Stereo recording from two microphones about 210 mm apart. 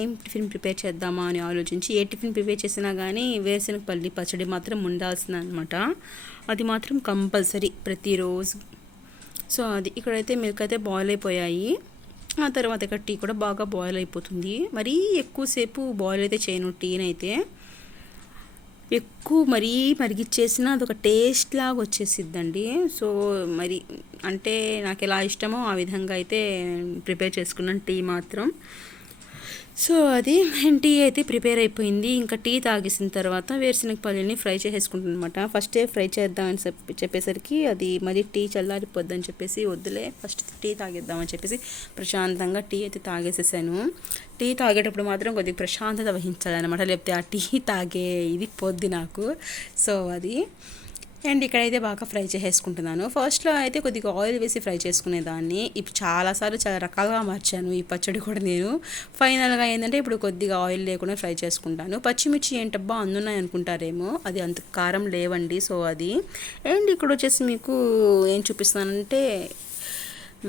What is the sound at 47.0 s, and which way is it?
A woman's voice, 5° left (ahead or behind).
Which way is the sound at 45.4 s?
Centre (ahead or behind).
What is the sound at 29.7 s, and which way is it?
Speech, 5° right (ahead or behind).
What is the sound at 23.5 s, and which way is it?
Speech, 5° right (ahead or behind).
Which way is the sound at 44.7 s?
25° left (ahead or behind).